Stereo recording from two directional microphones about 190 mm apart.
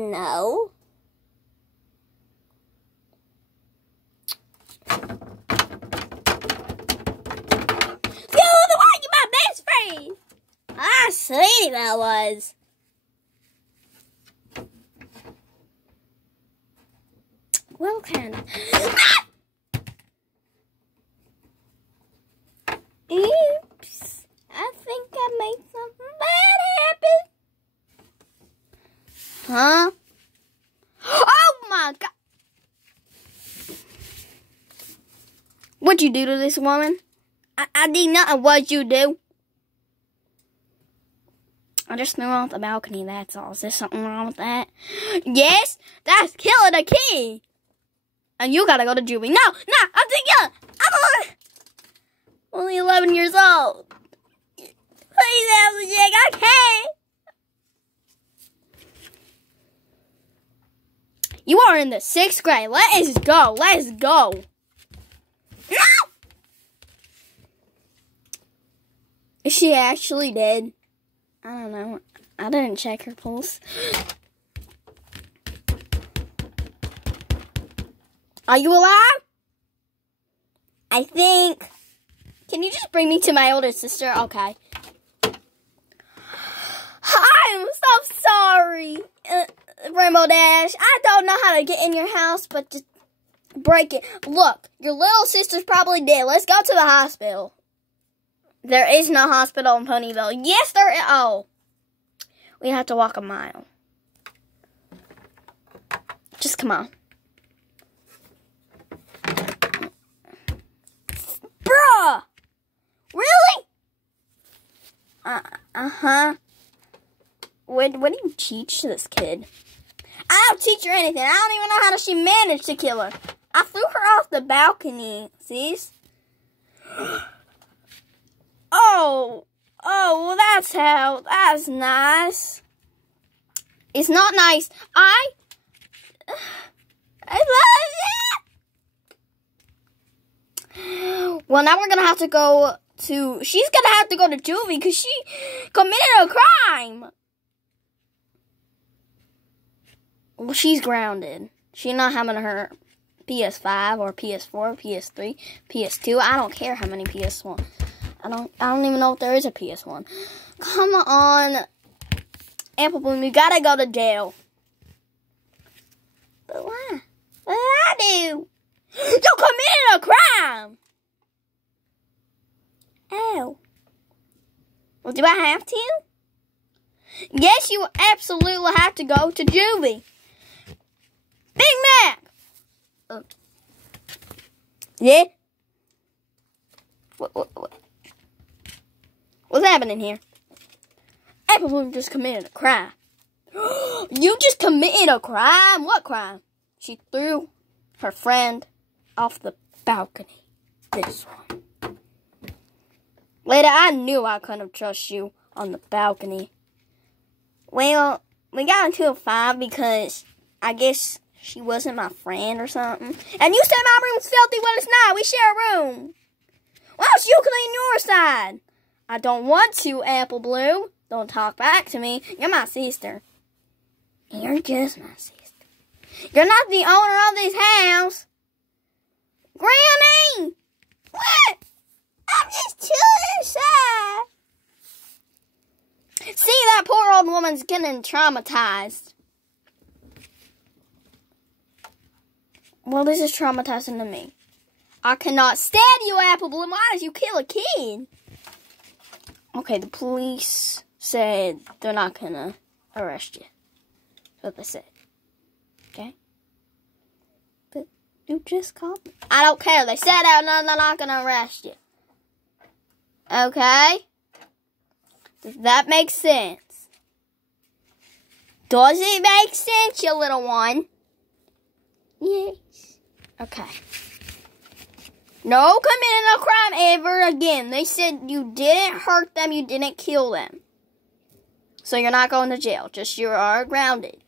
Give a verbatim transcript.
No. Ah, sweetie that was. Well, can. Ah! Oops. I think I made something bad happen. Huh? Oh my God. What'd you do to this woman? I, I did nothing. What'd you do? I just threw off the balcony, that's all. Is there something wrong with that? Yes, that's killing a kid. And you gotta go to juvie. No, no, I'm too young. I'm only eleven years old. Please help me, Jake. I can't. You are in the sixth grade. Let's go. Let's go. No! Is she actually dead? I don't know. I didn't check her pulse. Are you alive? I think. Can you just bring me to my older sister? Okay. I'm so sorry, uh, Rainbow Dash. I don't know how to get in your house, but just break it. Look, your little sister's probably dead. Let's go to the hospital. There is no hospital in Ponyville. Yes, there is. Oh. We have to walk a mile. Just come on. Bruh! Really? Uh, uh-huh. What, what do you teach this kid? I don't teach her anything. I don't even know how she managed to kill her. I threw her off the balcony. See? Oh, oh, well, that's how, that's nice. It's not nice. I, I love it. Well, now we're going to have to go to, she's going to have to go to juvie because she committed a crime. Well, she's grounded. She's not having her P S five or P S four, P S three, P S two. I don't care how many P S one. I don't I don't even know if there is a P S one. Come on. Apple Bloom, you gotta go to jail. But why? What did I do? You committed a crime! Oh. Well, do I have to? Yes, you absolutely have to go to juvie. Big Mac! Uh, yeah? What, what, what? What's happening here? Apple Bloom just committed a crime. You just committed a crime? What crime? She threw her friend off the balcony. This one. Later, I knew I couldn't trust you on the balcony. Well, we got into a fight because I guess she wasn't my friend or something. And you said my room's filthy. Well, it's not. We share a room. Why don't you clean your side? I don't want to, Apple Bloom. Don't talk back to me. You're my sister. You're just my sister. You're not the owner of this house. Granny! What? I'm just chilling inside. See, that poor old woman's getting traumatized. Well, this is traumatizing to me. I cannot stand you, Apple Bloom. Why did you kill a kid? Okay, the police said they're not gonna arrest you. That's what they said. Okay? But you just called me. I don't care. They said they're not, they're not gonna arrest you. Okay? Does that make sense? Does it make sense, you little one? Yes. Okay. No committing a crime ever again. They said you didn't hurt them, you didn't kill them. So you're not going to jail. Just you are grounded.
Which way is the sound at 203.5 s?
10° left (ahead or behind).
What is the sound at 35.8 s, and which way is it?
Speech, 5° right (ahead or behind).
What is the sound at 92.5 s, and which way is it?
Speech, 15° right (ahead or behind).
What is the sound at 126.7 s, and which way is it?
Gasp, 10° left (ahead or behind).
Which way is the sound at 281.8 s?
Centre (ahead or behind).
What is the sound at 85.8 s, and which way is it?
Gasp, 15° right (ahead or behind).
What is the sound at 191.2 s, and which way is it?
A woman's voice, 10° left (ahead or behind).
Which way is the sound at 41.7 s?
5° right (ahead or behind).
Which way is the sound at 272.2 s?
Centre (ahead or behind).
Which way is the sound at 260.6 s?
10° left (ahead or behind).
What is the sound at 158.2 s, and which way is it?
Speech, 15° left (ahead or behind).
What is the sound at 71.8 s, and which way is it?
Speech, 5° left (ahead or behind).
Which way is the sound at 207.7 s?
5° left (ahead or behind).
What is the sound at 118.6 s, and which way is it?
A woman's voice, 10° left (ahead or behind).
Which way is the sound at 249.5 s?
5° left (ahead or behind).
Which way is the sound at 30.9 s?
10° left (ahead or behind).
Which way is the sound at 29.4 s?
10° left (ahead or behind).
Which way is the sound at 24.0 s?
10° right (ahead or behind).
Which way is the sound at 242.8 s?
10° left (ahead or behind).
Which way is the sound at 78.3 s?
15° right (ahead or behind).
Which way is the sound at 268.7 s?
Centre (ahead or behind).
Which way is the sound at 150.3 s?
Centre (ahead or behind).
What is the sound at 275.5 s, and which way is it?
Speech, centre (ahead or behind).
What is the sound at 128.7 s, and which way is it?
A child's voice, 5° left (ahead or behind).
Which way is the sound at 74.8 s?
10° right (ahead or behind).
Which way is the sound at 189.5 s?
Centre (ahead or behind).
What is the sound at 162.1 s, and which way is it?
Speech, 10° left (ahead or behind).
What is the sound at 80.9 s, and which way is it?
Speech, 15° right (ahead or behind).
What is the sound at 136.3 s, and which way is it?
A child's voice, 5° left (ahead or behind).